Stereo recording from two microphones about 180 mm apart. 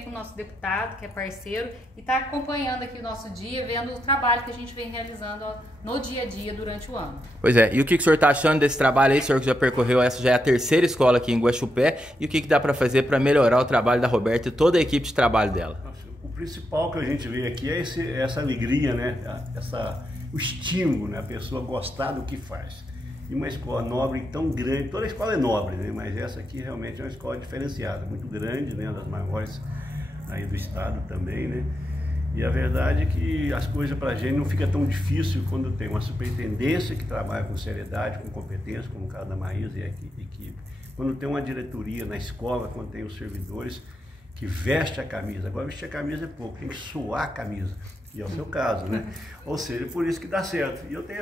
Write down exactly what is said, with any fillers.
com o nosso deputado, que é parceiro, e está acompanhando aqui o nosso dia, vendo o trabalho que a gente vem realizando no dia a dia durante o ano. Pois é, e o que, que o senhor está achando desse trabalho aí, senhor, que já percorreu, essa já é a terceira escola aqui em Guaxupé, e o que, que dá para fazer para melhorar o trabalho da Roberta e toda a equipe de trabalho dela? O principal que a gente vê aqui é esse, essa alegria, né? Essa, o estímulo, né? A pessoa gostar do que faz. E uma escola nobre tão grande, toda a escola é nobre, né? Mas essa aqui realmente é uma escola diferenciada, muito grande, né? Das maiores aí do estado também, né? E a verdade é que as coisas para a gente não fica tão difícil quando tem uma superintendência que trabalha com seriedade, com competência, como o caso da Maísa e a equipe. Quando tem uma diretoria na escola, quando tem os servidores que veste a camisa. Agora vestir a camisa é pouco, tem que suar a camisa. E é o seu caso, né? Ou seja, por isso que dá certo. E eu tenho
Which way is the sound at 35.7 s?
Centre (ahead or behind).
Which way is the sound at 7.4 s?
10° right (ahead or behind).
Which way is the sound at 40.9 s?
5° right (ahead or behind).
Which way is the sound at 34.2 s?
5° right (ahead or behind).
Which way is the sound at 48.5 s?
5° right (ahead or behind).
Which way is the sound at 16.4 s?
20° right (ahead or behind).